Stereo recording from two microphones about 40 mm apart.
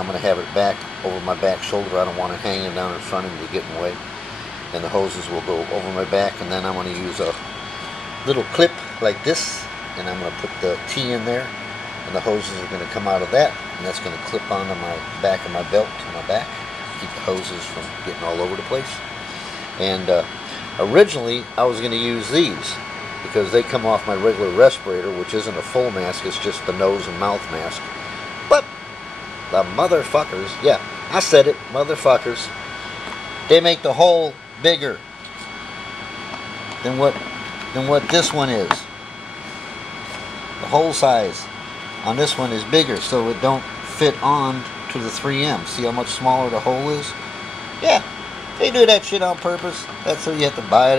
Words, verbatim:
I'm going to have it back over my back shoulder. I don't want it hanging down in front and be getting away. Then the hoses will go over my back, and then I'm going to use a little clip like this, and I'm going to put the T in there, and the hoses are going to come out of that, and that's going to clip onto my back of my belt to my back, keep the hoses from getting all over the place. And uh, originally I was going to use these because they come off my regular respirator, which isn't a full mask, it's just the nose and mouth mask. But the motherfuckers, yeah, I said it, motherfuckers, they make the hole bigger than what than what this one is. The hole size on this one is bigger, so it don't fit on to the three M. See how much smaller the hole is? Yeah, they do that shit on purpose. That's so you have to buy it.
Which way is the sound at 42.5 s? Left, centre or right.
Centre.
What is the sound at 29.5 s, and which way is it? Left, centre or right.
Speech, centre.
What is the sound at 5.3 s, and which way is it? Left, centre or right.
Speech, centre.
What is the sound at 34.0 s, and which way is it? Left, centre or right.
Speech, centre.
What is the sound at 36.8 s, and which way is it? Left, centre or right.
Speech, centre.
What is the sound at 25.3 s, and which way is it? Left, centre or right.
Speech, centre.